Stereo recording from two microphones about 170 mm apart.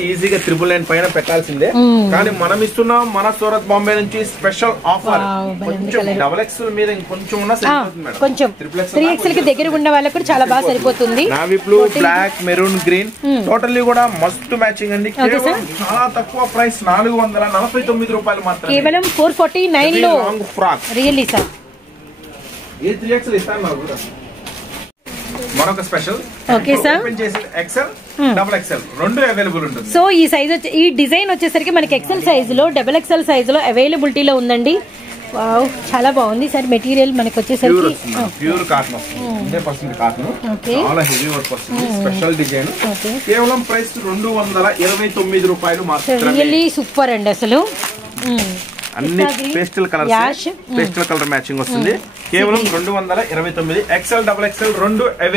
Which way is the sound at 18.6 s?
10° left (ahead or behind).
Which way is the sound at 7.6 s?
5° right (ahead or behind).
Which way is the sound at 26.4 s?
Centre (ahead or behind).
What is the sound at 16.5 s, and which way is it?
Speech, 10° left (ahead or behind).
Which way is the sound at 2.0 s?
10° right (ahead or behind).